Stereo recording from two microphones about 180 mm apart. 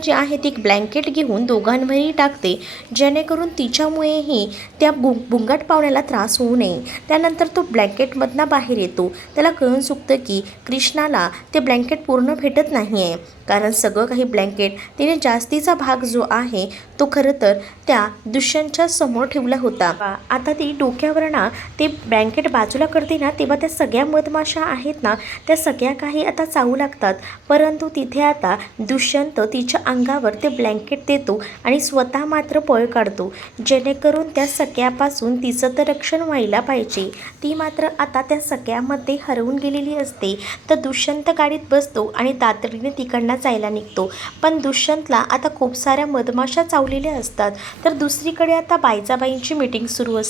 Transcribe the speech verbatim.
जे आहे ती ब्लँकेट घेऊन दोघांवरही टाकते, जेणेकरून तिच्यामुळेही त्या बु बुंगाट पाहुण्याला त्रास होऊ नये. त्यानंतर तो ब्लँकेटमधनं बाहेर येतो. त्याला कळून चुकतं की कृष्णाला ते ब्लँकेट पूर्ण भेटत नाही आहे, कारण सगळं काही ब्लँकेट तिने जास्तीचा भाग जो आहे तो खरं तर त्या दुष्यंतच्या समोर ठेवला होता. आता ती डोक्यावर ना ते ब्लँकेट बाजूला करते ना, तेव्हा त्या सगळ्या मधमाशा आहेत ना त्या सगळ्या काही आता चावू लागतात. परंतु तिथे आता दुष्यंत तिच्या अंगावर ते ब्लँकेट देतो आणि स्वतः मात्र पळ काढतो, जेणेकरून त्या सगळ्यापासून तिचं तर रक्षण व्हायला पाहिजे. ती मात्र आता त्या सगळ्यामध्ये हरवून गेलेली असते. तर दुष्यंत गाडीत बसतो आणि तातडीने तिकडनं जायला निघतो. पण दुष्यंतला आता खूप साऱ्या मधमाशा चावलेल्या असतात. तर दुसरीकडे आता बायजाबाईंची मीटिंग सुरू असते.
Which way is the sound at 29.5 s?
15° left (ahead or behind).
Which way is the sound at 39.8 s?
Centre (ahead or behind).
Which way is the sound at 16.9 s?
5° right (ahead or behind).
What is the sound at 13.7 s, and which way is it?
A woman's voice, 5° right (ahead or behind).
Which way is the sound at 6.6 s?
15° left (ahead or behind).